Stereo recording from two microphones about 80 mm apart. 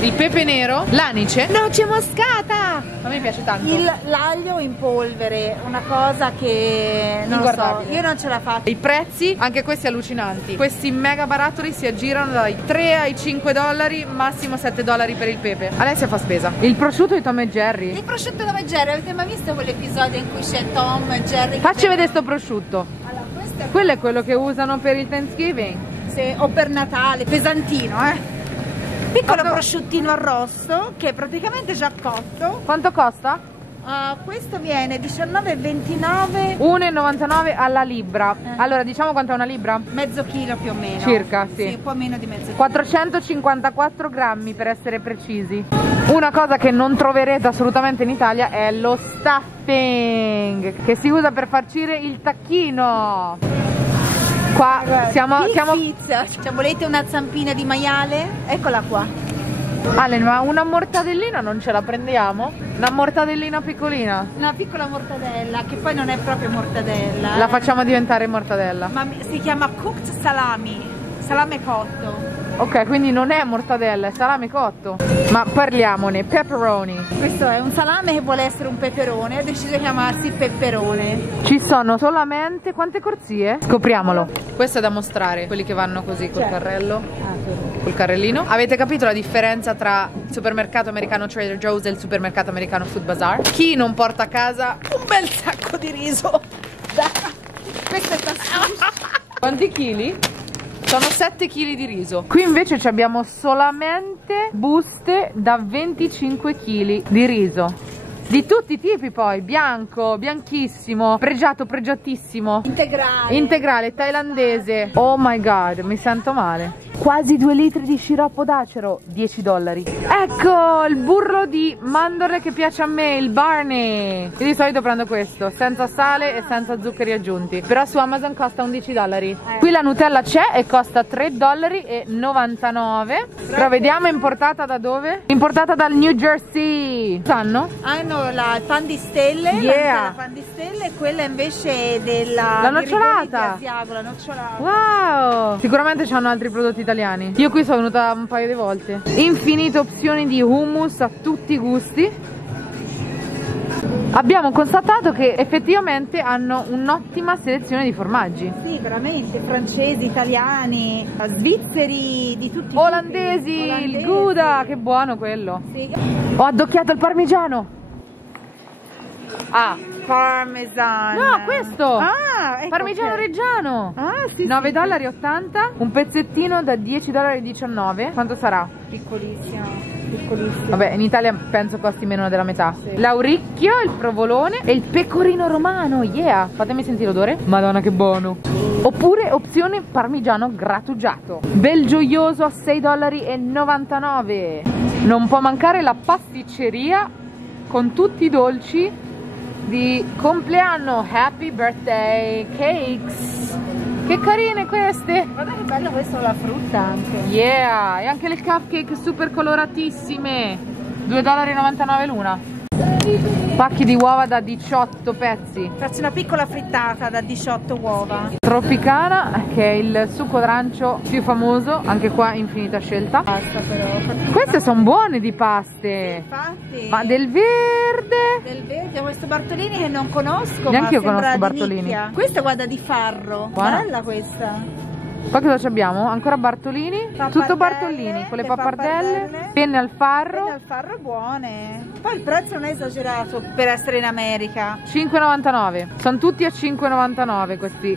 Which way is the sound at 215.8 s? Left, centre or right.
Left.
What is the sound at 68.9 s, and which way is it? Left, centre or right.
Speech, centre.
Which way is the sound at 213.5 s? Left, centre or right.
Left.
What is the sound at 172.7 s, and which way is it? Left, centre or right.
A woman's voice, centre.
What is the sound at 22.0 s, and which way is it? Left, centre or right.
A woman's voice, centre.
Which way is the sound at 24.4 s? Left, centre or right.
Centre.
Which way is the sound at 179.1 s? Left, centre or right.
Right.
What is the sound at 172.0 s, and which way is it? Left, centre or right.
Speech, right.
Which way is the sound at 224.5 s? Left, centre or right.
Left.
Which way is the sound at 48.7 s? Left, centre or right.
Left.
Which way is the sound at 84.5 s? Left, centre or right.
Centre.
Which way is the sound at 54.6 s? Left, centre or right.
Centre.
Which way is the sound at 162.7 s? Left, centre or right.
Right.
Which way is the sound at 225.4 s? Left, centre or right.
Centre.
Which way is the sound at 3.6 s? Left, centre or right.
Right.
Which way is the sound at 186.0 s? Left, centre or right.
Centre.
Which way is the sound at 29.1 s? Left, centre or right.
Centre.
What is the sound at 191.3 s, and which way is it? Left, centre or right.
Speech, right.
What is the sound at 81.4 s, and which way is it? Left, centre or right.
Speech, left.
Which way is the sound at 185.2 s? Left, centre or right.
Right.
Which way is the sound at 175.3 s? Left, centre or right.
Centre.